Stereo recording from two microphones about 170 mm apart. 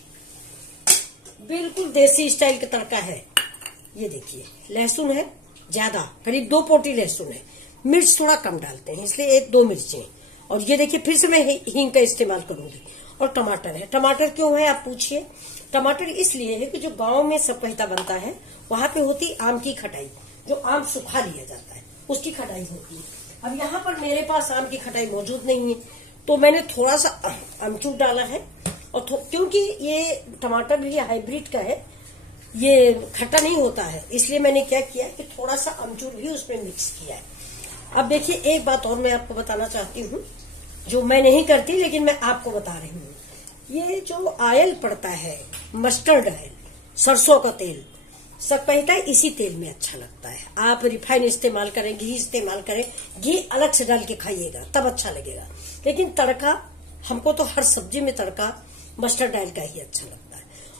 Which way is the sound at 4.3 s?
45° left (ahead or behind).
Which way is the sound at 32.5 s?
45° left (ahead or behind).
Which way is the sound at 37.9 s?
40° left (ahead or behind).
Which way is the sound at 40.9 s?
45° left (ahead or behind).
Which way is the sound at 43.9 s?
40° left (ahead or behind).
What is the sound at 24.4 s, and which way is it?
Speech, 40° left (ahead or behind).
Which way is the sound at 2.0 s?
40° left (ahead or behind).